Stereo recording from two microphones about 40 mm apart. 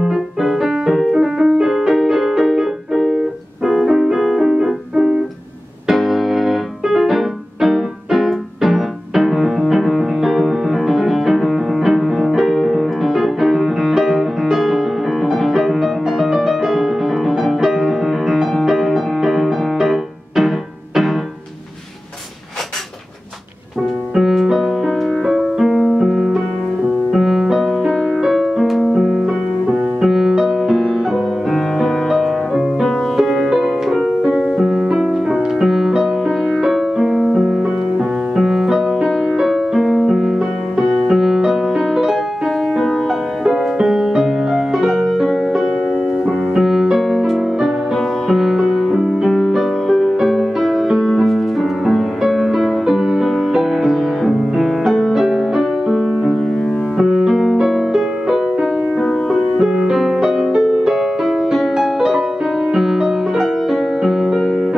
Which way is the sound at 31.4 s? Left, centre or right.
Centre.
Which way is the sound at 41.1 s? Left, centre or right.
Centre.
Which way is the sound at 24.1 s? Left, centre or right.
Centre.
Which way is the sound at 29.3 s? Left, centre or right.
Centre.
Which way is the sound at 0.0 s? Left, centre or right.
Centre.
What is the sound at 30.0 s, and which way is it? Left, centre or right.
Music, centre.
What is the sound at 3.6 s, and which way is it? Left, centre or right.
Piano, centre.